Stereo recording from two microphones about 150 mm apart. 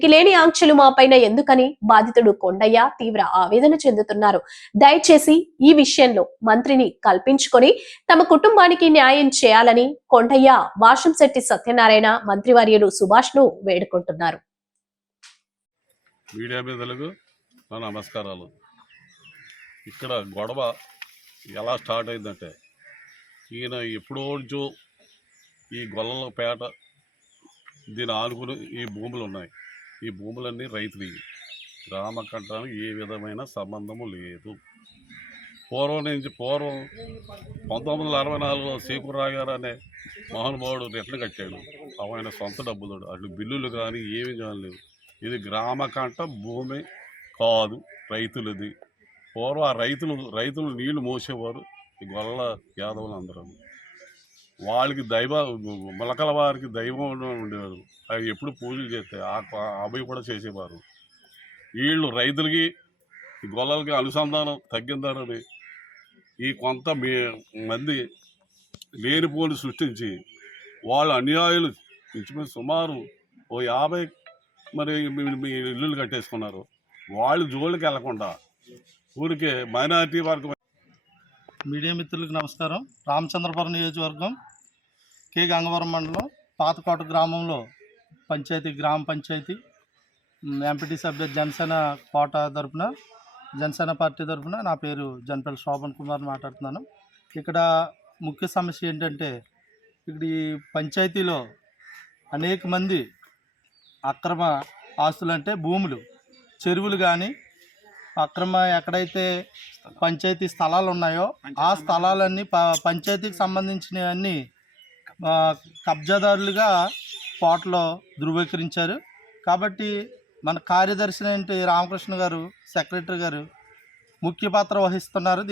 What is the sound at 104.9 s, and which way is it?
A man's voice, 25° left (ahead or behind).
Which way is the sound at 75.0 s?
10° left (ahead or behind).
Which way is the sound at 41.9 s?
10° left (ahead or behind).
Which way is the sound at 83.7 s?
15° left (ahead or behind).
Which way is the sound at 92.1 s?
20° left (ahead or behind).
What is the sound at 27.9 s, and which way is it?
Speech, 10° left (ahead or behind).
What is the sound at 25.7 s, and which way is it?
Speech, 15° left (ahead or behind).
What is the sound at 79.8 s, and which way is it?
Speech, 15° left (ahead or behind).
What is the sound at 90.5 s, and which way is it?
Speech, 30° left (ahead or behind).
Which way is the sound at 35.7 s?
15° left (ahead or behind).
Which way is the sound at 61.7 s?
10° left (ahead or behind).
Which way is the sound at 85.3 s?
20° left (ahead or behind).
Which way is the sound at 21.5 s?
10° left (ahead or behind).